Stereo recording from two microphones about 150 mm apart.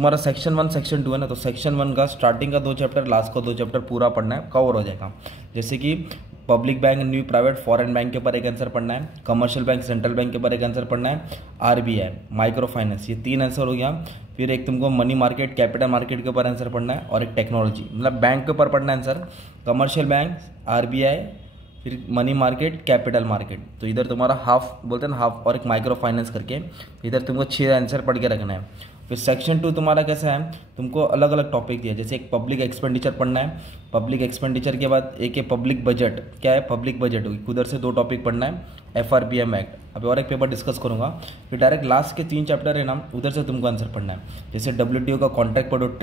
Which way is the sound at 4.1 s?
20° right (ahead or behind).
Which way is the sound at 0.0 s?
35° right (ahead or behind).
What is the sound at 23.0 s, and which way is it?
A man's voice, 45° right (ahead or behind).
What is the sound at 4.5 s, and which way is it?
A man's voice, 35° right (ahead or behind).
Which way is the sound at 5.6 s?
55° right (ahead or behind).